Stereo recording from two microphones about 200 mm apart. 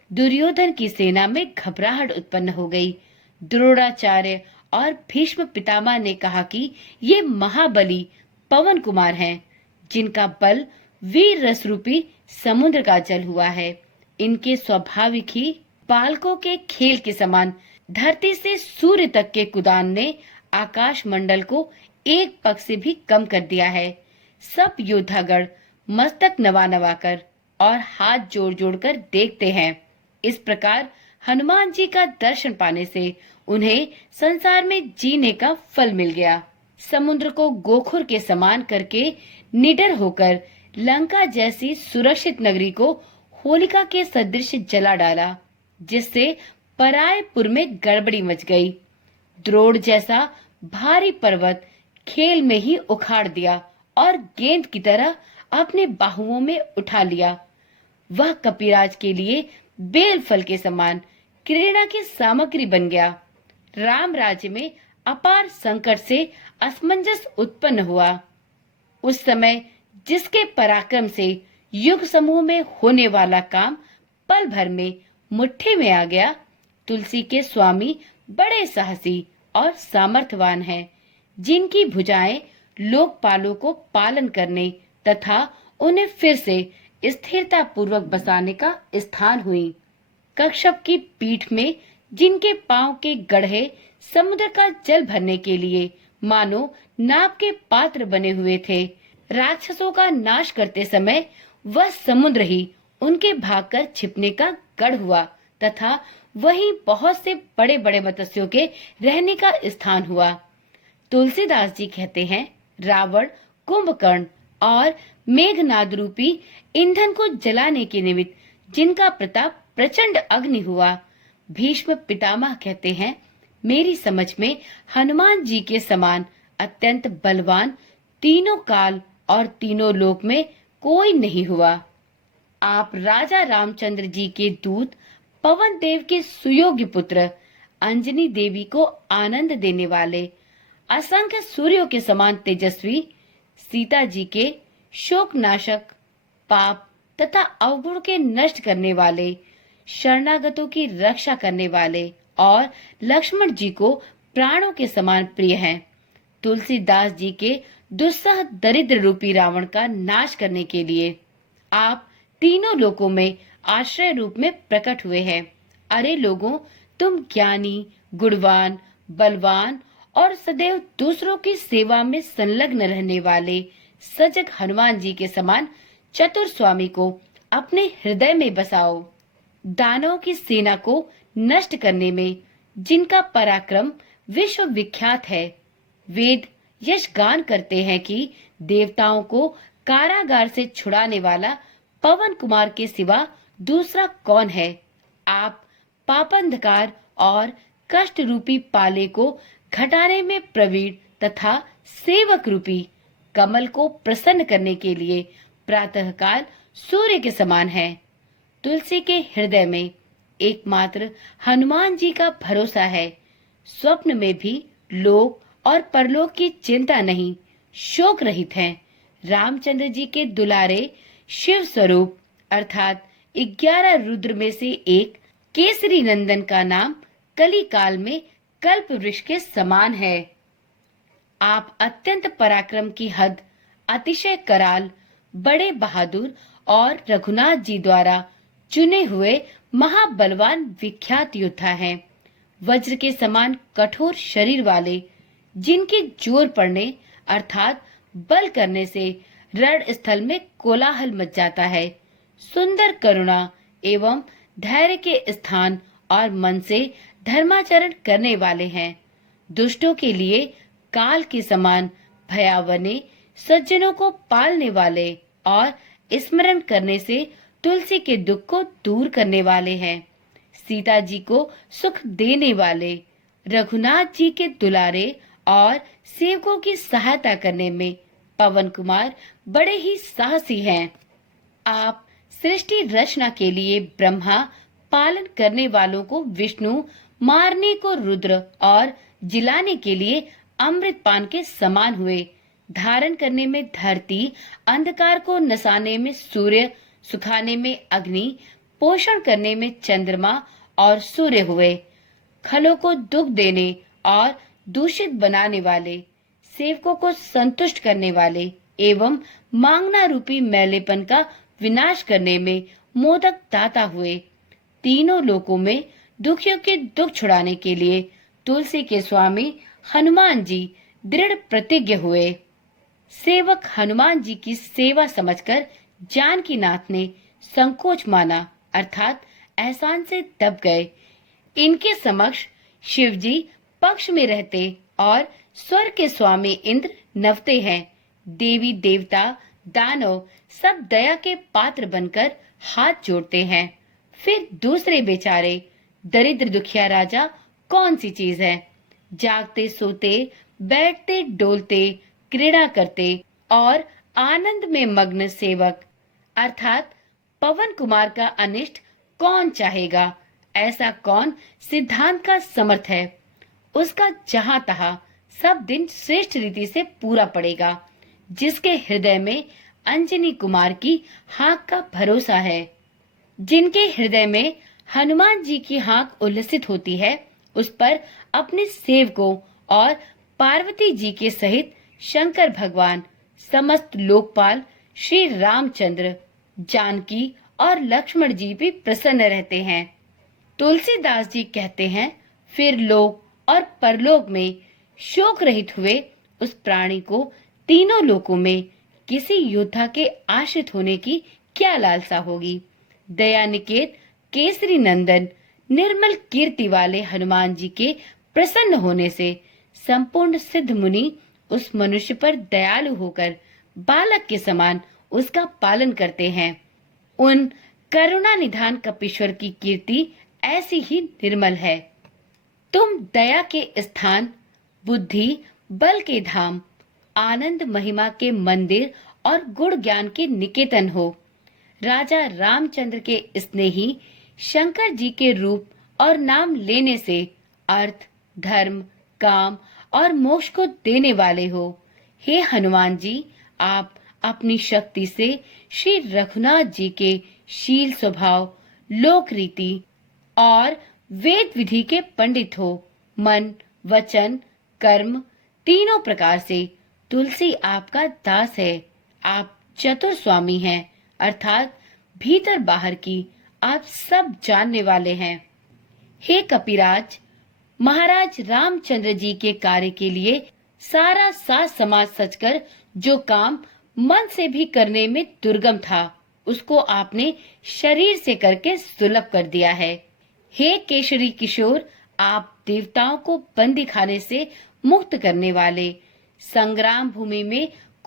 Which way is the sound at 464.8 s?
35° left (ahead or behind).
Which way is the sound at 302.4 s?
30° left (ahead or behind).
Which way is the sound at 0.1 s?
30° left (ahead or behind).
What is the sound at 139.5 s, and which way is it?
A woman's voice, 30° left (ahead or behind).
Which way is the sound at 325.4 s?
30° left (ahead or behind).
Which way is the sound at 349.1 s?
30° left (ahead or behind).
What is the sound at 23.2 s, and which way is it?
A woman's voice, 35° left (ahead or behind).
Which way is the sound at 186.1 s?
30° left (ahead or behind).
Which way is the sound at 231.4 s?
35° left (ahead or behind).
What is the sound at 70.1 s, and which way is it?
A woman's voice, 30° left (ahead or behind).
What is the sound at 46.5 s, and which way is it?
A woman's voice, 30° left (ahead or behind).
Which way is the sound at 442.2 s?
30° left (ahead or behind).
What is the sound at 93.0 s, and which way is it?
A woman's voice, 30° left (ahead or behind).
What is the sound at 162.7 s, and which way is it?
A woman's voice, 30° left (ahead or behind).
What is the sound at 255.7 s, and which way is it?
A woman's voice, 30° left (ahead or behind).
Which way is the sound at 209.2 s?
30° left (ahead or behind).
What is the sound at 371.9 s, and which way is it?
A woman's voice, 35° left (ahead or behind).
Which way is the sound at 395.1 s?
30° left (ahead or behind).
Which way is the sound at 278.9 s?
30° left (ahead or behind).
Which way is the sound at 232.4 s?
35° left (ahead or behind).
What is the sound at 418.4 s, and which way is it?
A woman's voice, 30° left (ahead or behind).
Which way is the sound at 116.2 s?
30° left (ahead or behind).